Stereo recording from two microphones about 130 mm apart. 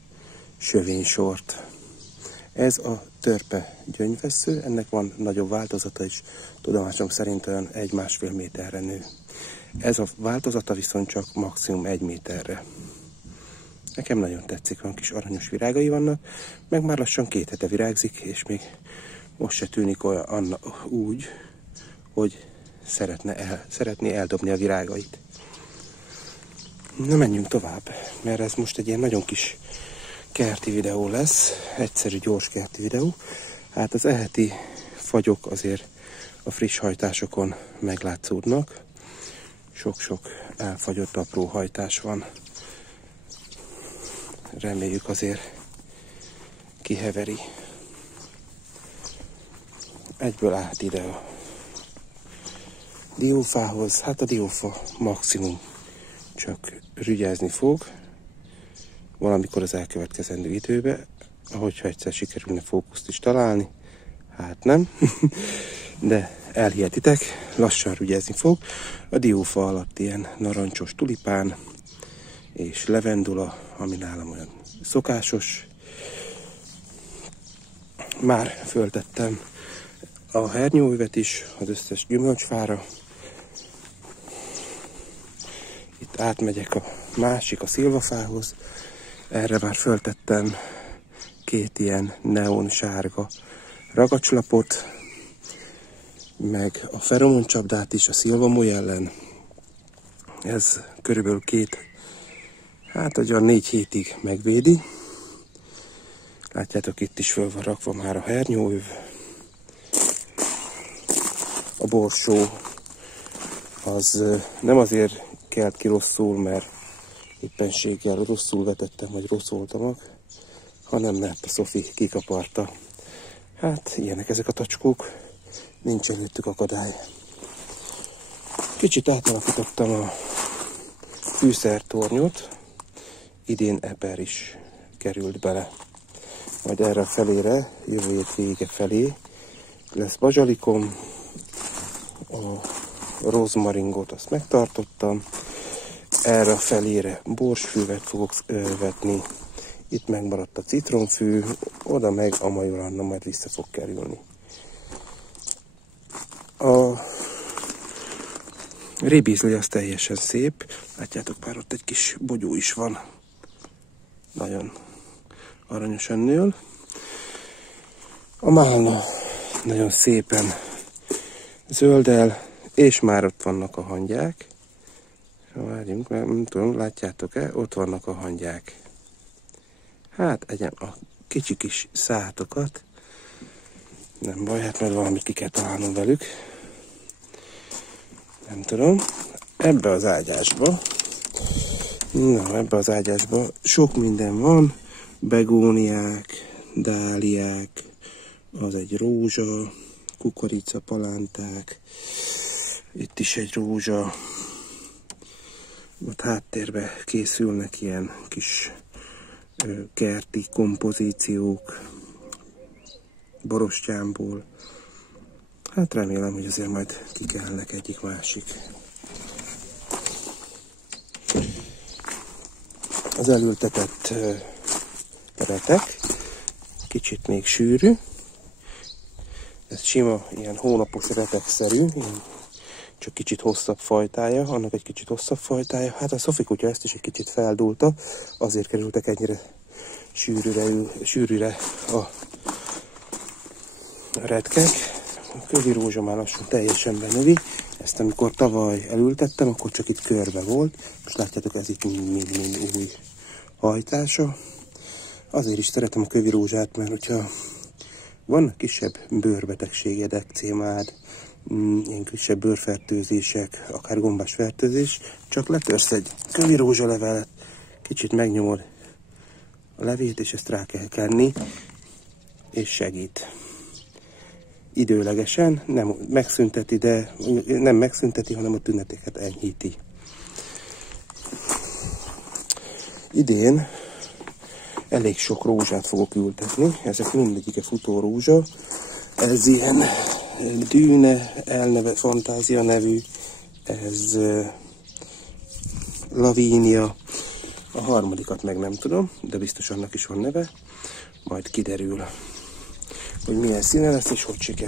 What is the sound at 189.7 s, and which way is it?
Speech, 15° left (ahead or behind).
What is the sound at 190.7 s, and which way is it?
Speech, 45° left (ahead or behind).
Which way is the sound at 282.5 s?
15° left (ahead or behind).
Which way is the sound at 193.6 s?
45° left (ahead or behind).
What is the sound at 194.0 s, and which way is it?
Speech, 25° left (ahead or behind).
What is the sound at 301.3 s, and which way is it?
Speech, 5° left (ahead or behind).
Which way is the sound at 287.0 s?
20° left (ahead or behind).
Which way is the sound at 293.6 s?
25° left (ahead or behind).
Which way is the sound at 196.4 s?
55° left (ahead or behind).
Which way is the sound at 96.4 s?
30° left (ahead or behind).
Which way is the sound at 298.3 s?
25° left (ahead or behind).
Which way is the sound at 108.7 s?
15° left (ahead or behind).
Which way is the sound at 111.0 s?
5° left (ahead or behind).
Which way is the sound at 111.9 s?
25° left (ahead or behind).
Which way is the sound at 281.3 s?
20° left (ahead or behind).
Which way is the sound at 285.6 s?
20° left (ahead or behind).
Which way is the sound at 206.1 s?
15° left (ahead or behind).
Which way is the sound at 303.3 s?
25° left (ahead or behind).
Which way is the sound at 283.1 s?
30° left (ahead or behind).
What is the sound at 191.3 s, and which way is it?
Speech, 30° left (ahead or behind).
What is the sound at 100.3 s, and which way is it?
Speech, 15° left (ahead or behind).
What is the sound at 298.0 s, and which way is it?
Speech, 45° left (ahead or behind).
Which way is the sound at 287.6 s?
35° left (ahead or behind).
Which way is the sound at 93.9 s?
15° left (ahead or behind).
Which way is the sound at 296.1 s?
30° left (ahead or behind).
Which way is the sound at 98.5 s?
50° left (ahead or behind).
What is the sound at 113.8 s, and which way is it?
Speech, 30° left (ahead or behind).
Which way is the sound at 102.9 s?
25° left (ahead or behind).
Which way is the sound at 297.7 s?
65° left (ahead or behind).